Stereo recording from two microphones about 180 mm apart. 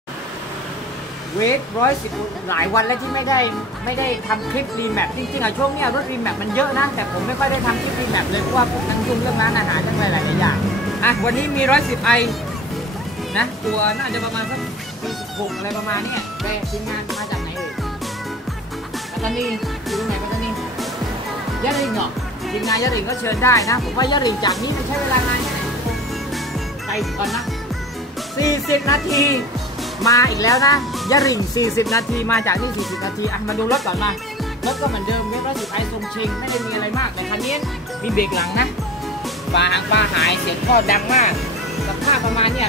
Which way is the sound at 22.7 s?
20° left (ahead or behind).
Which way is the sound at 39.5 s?
70° left (ahead or behind).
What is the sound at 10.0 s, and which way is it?
Speech, 20° left (ahead or behind).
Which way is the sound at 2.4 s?
15° left (ahead or behind).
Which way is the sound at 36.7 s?
20° left (ahead or behind).